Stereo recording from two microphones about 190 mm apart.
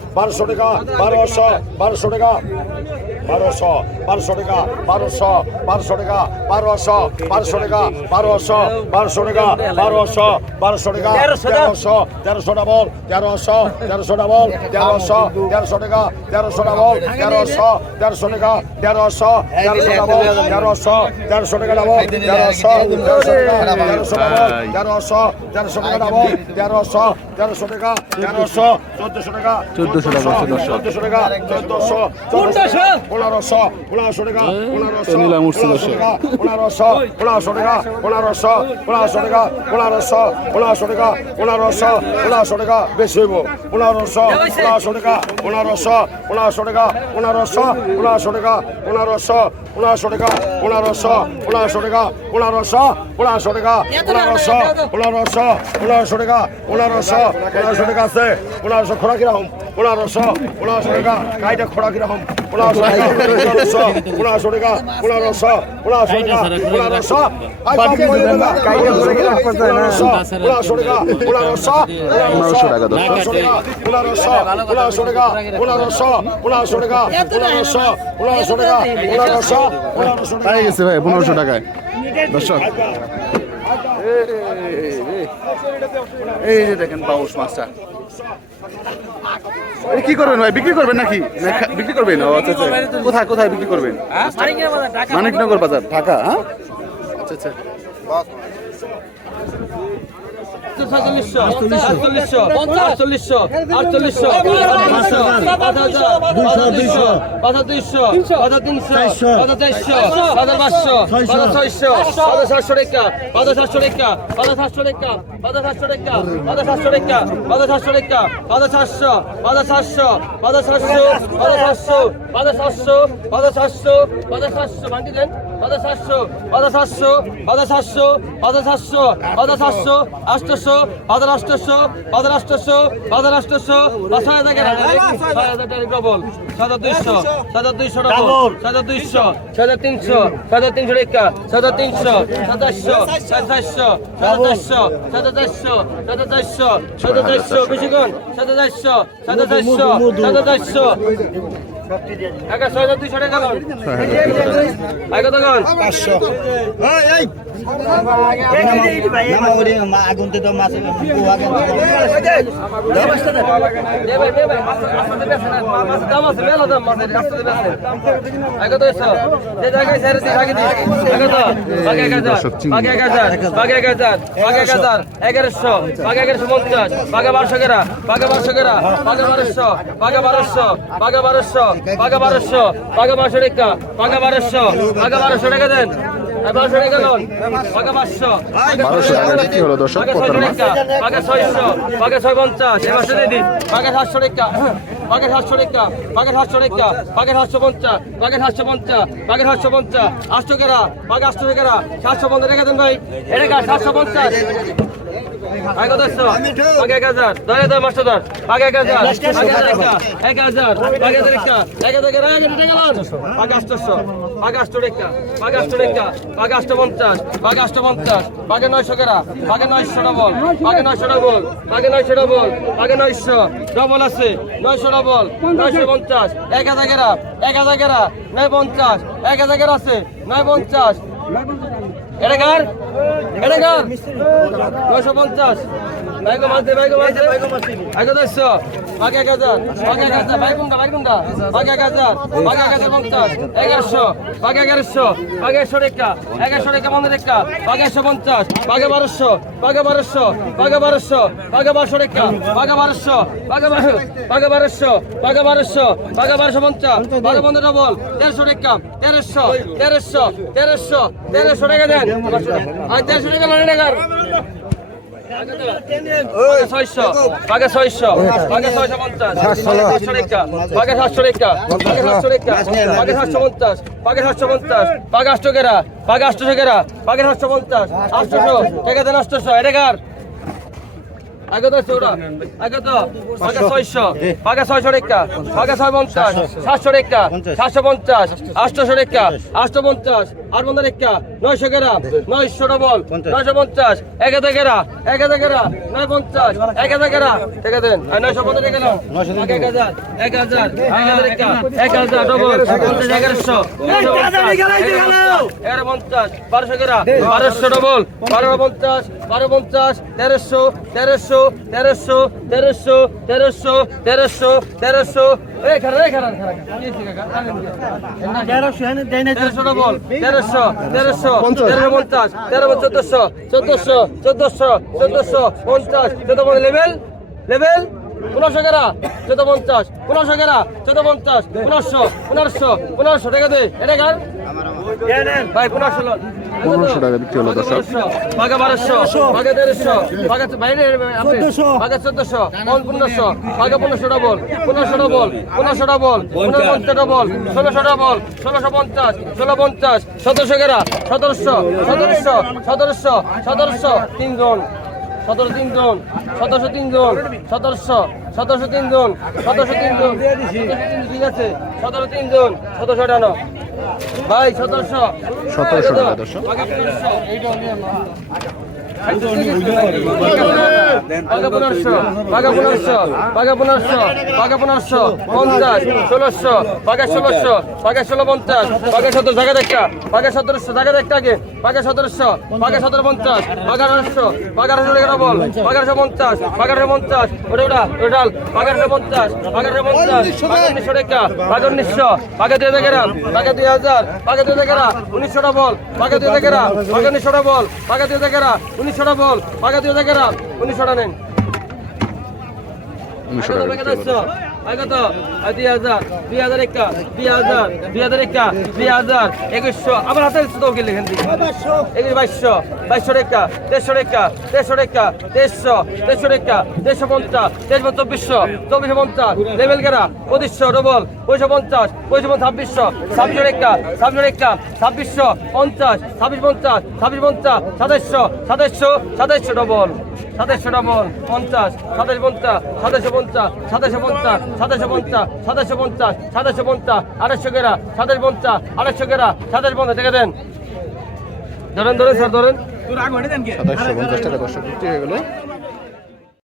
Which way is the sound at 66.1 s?
40° right (ahead or behind).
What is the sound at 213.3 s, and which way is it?
Speech, 40° left (ahead or behind).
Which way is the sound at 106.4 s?
40° left (ahead or behind).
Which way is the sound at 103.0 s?
30° left (ahead or behind).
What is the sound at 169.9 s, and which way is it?
Speech, 20° left (ahead or behind).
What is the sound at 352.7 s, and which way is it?
Speech, 20° left (ahead or behind).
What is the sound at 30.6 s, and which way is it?
Speech, centre (ahead or behind).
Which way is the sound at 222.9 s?
15° left (ahead or behind).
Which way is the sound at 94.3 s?
5° right (ahead or behind).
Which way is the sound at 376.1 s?
10° left (ahead or behind).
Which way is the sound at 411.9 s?
15° left (ahead or behind).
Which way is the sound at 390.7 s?
Centre (ahead or behind).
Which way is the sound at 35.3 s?
30° right (ahead or behind).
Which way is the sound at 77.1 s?
45° right (ahead or behind).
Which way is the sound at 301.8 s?
5° right (ahead or behind).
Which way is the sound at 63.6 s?
15° left (ahead or behind).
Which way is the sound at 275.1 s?
Centre (ahead or behind).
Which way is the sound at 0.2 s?
30° left (ahead or behind).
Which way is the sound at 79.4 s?
25° left (ahead or behind).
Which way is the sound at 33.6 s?
40° left (ahead or behind).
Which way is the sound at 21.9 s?
30° right (ahead or behind).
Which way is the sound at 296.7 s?
5° left (ahead or behind).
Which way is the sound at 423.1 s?
10° left (ahead or behind).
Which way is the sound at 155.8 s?
40° right (ahead or behind).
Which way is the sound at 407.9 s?
10° right (ahead or behind).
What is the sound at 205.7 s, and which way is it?
Speech, 15° left (ahead or behind).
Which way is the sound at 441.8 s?
Centre (ahead or behind).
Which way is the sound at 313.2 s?
Centre (ahead or behind).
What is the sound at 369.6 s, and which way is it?
Speech, 35° right (ahead or behind).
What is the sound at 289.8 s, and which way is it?
A man's voice, 30° left (ahead or behind).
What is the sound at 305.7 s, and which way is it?
Speech, centre (ahead or behind).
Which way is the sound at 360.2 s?
55° left (ahead or behind).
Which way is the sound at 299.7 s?
60° right (ahead or behind).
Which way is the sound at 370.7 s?
40° left (ahead or behind).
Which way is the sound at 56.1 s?
20° left (ahead or behind).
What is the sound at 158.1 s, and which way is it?
A man's voice, 35° right (ahead or behind).